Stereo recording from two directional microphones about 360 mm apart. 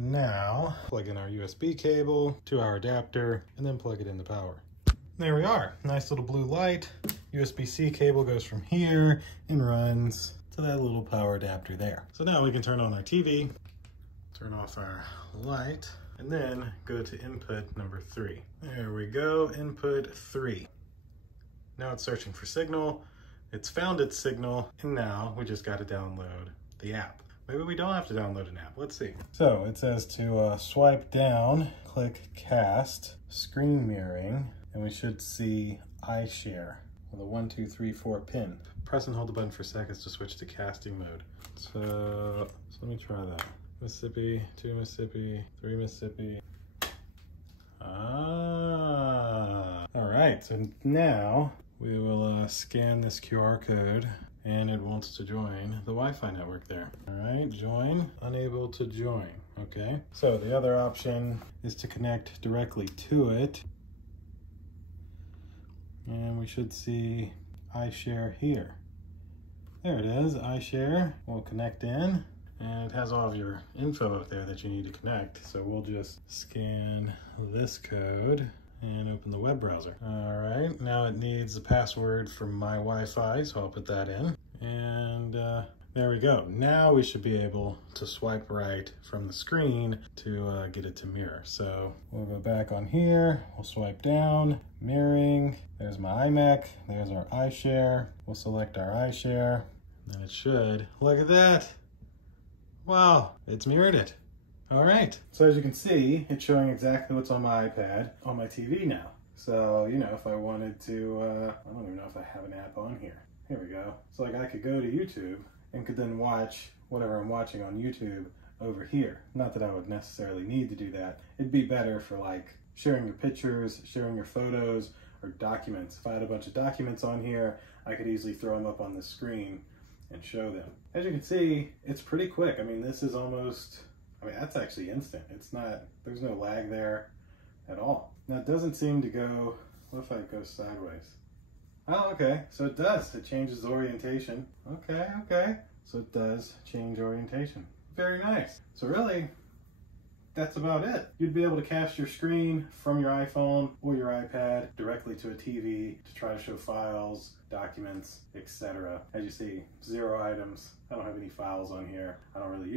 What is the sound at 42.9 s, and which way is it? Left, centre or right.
Speech, centre.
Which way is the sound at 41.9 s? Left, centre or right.
Left.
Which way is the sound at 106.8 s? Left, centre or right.
Right.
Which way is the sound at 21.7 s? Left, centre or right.
Centre.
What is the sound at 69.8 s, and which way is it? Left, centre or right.
Speech, centre.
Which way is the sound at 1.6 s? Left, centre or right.
Left.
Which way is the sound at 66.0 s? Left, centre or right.
Centre.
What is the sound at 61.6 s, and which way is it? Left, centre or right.
Speech, centre.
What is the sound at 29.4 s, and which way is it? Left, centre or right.
Speech, centre.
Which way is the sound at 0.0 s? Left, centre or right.
Centre.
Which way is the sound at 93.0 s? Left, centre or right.
Centre.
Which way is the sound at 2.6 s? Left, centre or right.
Centre.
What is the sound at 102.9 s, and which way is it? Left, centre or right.
Speech, centre.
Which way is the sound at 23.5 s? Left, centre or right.
Centre.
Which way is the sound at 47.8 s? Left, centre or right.
Centre.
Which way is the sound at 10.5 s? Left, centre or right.
Centre.